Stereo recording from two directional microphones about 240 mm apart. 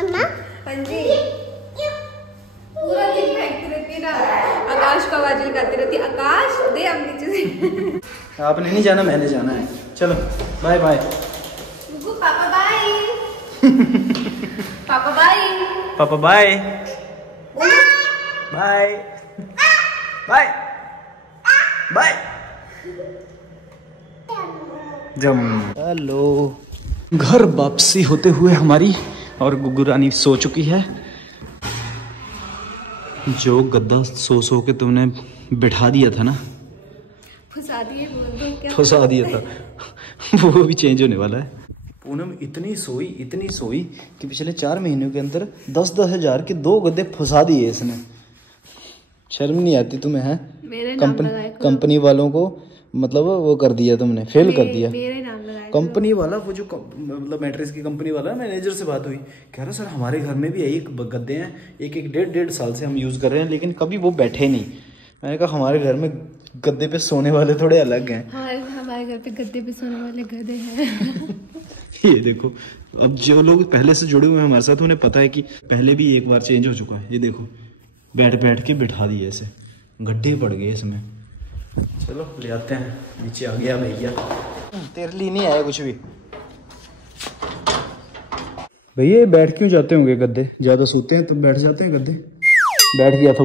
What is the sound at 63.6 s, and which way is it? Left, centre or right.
A man's voice, centre.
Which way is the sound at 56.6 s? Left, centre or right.
Centre.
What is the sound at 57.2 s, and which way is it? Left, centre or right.
A man's voice, centre.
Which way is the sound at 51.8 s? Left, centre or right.
Left.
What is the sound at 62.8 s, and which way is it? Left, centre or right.
A man's voice, centre.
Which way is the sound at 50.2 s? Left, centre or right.
Left.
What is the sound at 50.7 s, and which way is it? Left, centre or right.
A woman's voice, centre.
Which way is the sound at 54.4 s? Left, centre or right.
Centre.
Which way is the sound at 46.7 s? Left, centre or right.
Centre.